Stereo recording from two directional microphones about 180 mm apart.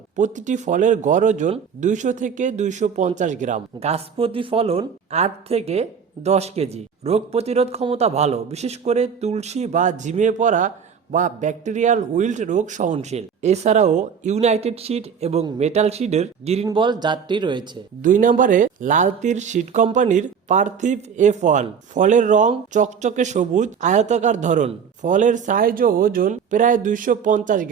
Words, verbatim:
প্রতিটি ফলের গড় ওজন দুইশো থেকে দুইশো পঞ্চাশ গ্রাম। গাছ প্রতি ফলন আট থেকে দশ কেজি। রোগ প্রতিরোধ ক্ষমতা ভালো, বিশেষ করে তুলসী বা ঝিমে পড়া বা ব্যাকটেরিয়াল উইল্ট রোগ সহনশীল। এছাড়াও ইউনাইটেড সিড এবং মেটাল সিডের গ্রিন বল জাতটি রয়েছে। দুই নম্বরে লাল তীর সিড কোম্পানির পার্থিব এফ ওয়ান। ফলের রং চকচকে সবুজ, আয়তাকার ধরন। ফলের সাইজ ও ওজন প্রায় দুইশো পঞ্চাশ গ্রাম।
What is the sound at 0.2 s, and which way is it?
A man's voice, 45° right (ahead or behind).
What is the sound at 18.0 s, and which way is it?
Speech, 45° right (ahead or behind).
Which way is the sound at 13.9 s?
40° right (ahead or behind).